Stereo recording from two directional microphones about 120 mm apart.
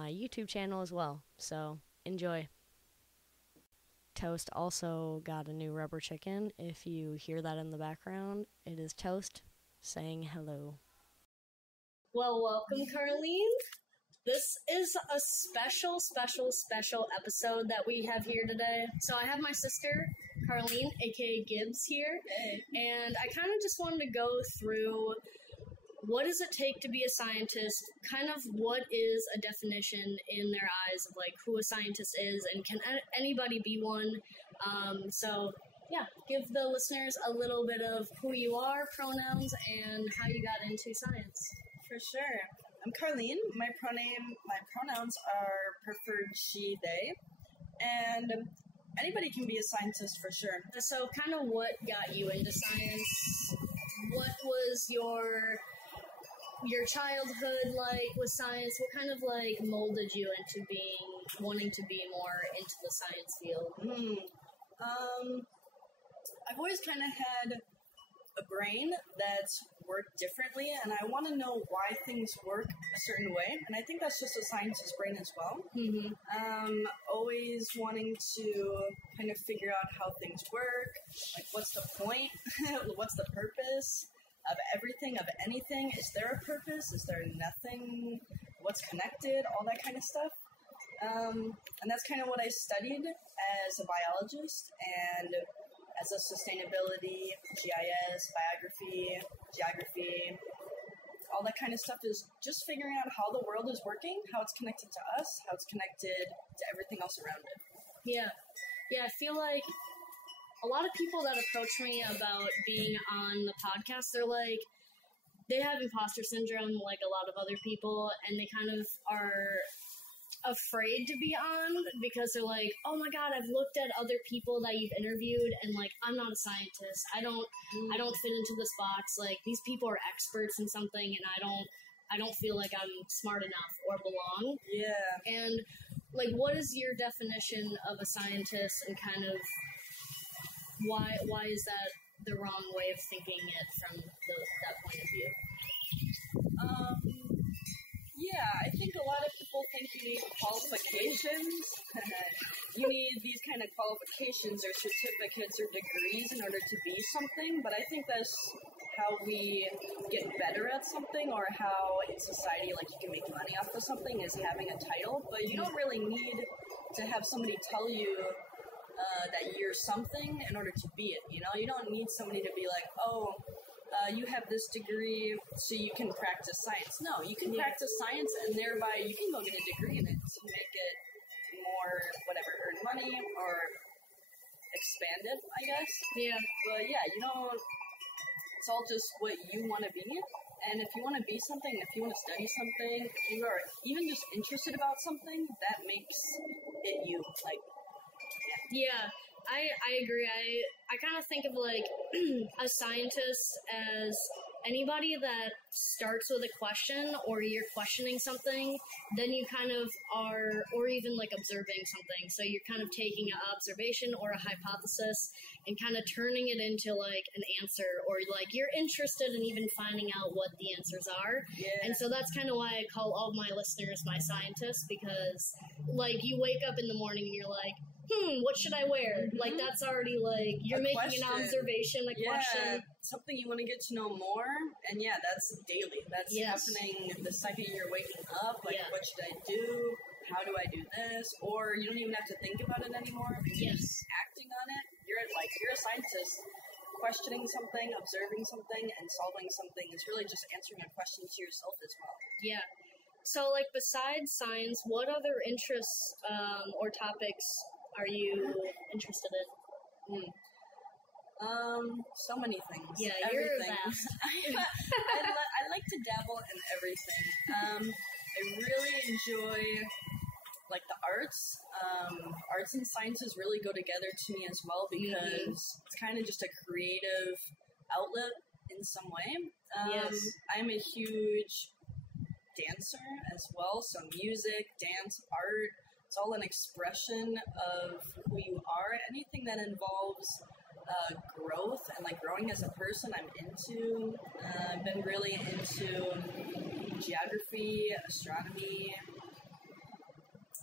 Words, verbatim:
my YouTube channel as well. So enjoy. Toast also got a new rubber chicken. If you hear that in the background, it is Toast saying hello. Well, welcome, Carlene. This is a special, special, special episode that we have here today. So I have my sister, Carlene, aka Gibbs, here. Hey. And I kind of just wanted to go through what does it take to be a scientist, kind of what is a definition in their eyes of like who a scientist is, and can anybody be one? Um, so yeah, give the listeners a little bit of who you are, pronouns, and how you got into science. For sure. I'm Carlene. My proname, my pronouns are preferred she, they, and anybody can be a scientist for sure. So kind of what got you into science? What was your your childhood like with science? What kind of like molded you into being, wanting to be more into the science field? Mm. Um, I've always kind of had a brain that's worked differently, and I want to know why things work a certain way, and I think that's just a scientist's brain as well. Mm-hmm. Um, always wanting to kind of figure out how things work, like what's the point, what's the purpose of everything, of anything, is there a purpose, is there nothing, what's connected, all that kind of stuff. Um, and that's kind of what I studied as a biologist, and as a sustainability, G I S, biography, geography, all that kind of stuff is just figuring out how the world is working, how it's connected to us, how it's connected to everything else around it. Yeah. Yeah, I feel like a lot of people that approach me about being on the podcast, they're like, they have imposter syndrome like a lot of other people, and they kind of are afraid to be on because they're like, oh my god, I've looked at other people that you've interviewed and like, I'm not a scientist. I don't mm. I don't fit into this box. Like, these people are experts in something and I don't I don't feel like I'm smart enough or belong. Yeah. And like, what is your definition of a scientist, and kind of why why is that the wrong way of thinking it from the, that point of view? Um Yeah, I think a lot of people think you need qualifications. You need these kind of qualifications or certificates or degrees in order to be something, but I think that's how we get better at something, or how in society, like, you can make money off of something, is having a title, but you don't really need to have somebody tell you uh, that you're something in order to be it, you know? You don't need somebody to be like, oh, uh, you have this degree so you can practice science. No, you can yeah. practice science, and thereby you can go get a degree in it to make it more, whatever, earn money or expand it, I guess. Yeah. But yeah, you know, it's all just what you want to be. And if you want to be something, if you want to study something, if you are even just interested about something, that makes it you. Like, yeah. Yeah, I, I agree. I, I kind of think of, like, a scientist as anybody that starts with a question, or you're questioning something, then you kind of are, or even, like, observing something. So you're kind of taking an observation or a hypothesis and kind of turning it into, like, an answer, or, like, you're interested in even finding out what the answers are. Yeah. And so that's kind of why I call all my listeners my scientists, because, like, you wake up in the morning and you're like, hmm, what should I wear? Mm-hmm. Like, that's already, like, you're a making question. an observation, a yeah, question. Something you want to get to know more. And, yeah, that's daily. That's yes. happening the second you're waking up. Like, yeah. what should I do? How do I do this? Or you don't even have to think about it anymore. Because yes. you're just acting on it. You're, like, you're a scientist. Questioning something, observing something, and solving something is really just answering a question to yourself as well. Yeah. So, like, besides science, what other interests um, or topics are you interested in? Mm. Um, so many things. Yeah, everything. You're vast. I, I, li- I like to dabble in everything. Um, I really enjoy, like, the arts. Um, arts and sciences really go together to me as well, because mm-hmm. it's kind of just a creative outlet in some way. Um, yes. I'm a huge dancer as well, so music, dance, art, it's all an expression of who you are. Anything that involves uh, growth and, like, growing as a person, I'm into. Uh, I've been really into geography, astronomy,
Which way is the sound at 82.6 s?
20° left (ahead or behind).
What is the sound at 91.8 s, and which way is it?
Speech, 20° left (ahead or behind).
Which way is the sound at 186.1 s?
15° left (ahead or behind).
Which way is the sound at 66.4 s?
20° left (ahead or behind).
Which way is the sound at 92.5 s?
20° left (ahead or behind).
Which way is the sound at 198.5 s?
15° left (ahead or behind).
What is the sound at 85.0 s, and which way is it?
Speech, 20° left (ahead or behind).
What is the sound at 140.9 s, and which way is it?
Speech, 20° left (ahead or behind).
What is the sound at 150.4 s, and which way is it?
Speech, 15° left (ahead or behind).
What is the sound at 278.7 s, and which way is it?
A man's voice, 15° left (ahead or behind).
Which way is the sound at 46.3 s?
20° left (ahead or behind).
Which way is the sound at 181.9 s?
15° left (ahead or behind).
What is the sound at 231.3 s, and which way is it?
Speech, 15° left (ahead or behind).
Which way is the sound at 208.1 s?
10° left (ahead or behind).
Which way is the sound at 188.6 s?
15° left (ahead or behind).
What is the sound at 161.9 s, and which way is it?
A woman's voice, 15° left (ahead or behind).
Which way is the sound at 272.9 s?
15° left (ahead or behind).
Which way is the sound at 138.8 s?
20° left (ahead or behind).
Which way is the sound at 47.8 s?
20° right (ahead or behind).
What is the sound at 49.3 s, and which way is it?
Speech, 20° left (ahead or behind).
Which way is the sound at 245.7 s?
15° left (ahead or behind).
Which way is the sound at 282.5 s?
15° left (ahead or behind).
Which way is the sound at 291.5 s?
15° left (ahead or behind).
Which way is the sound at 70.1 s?
15° left (ahead or behind).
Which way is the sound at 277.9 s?
15° left (ahead or behind).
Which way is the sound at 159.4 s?
15° left (ahead or behind).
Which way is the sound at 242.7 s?
15° left (ahead or behind).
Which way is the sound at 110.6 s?
20° left (ahead or behind).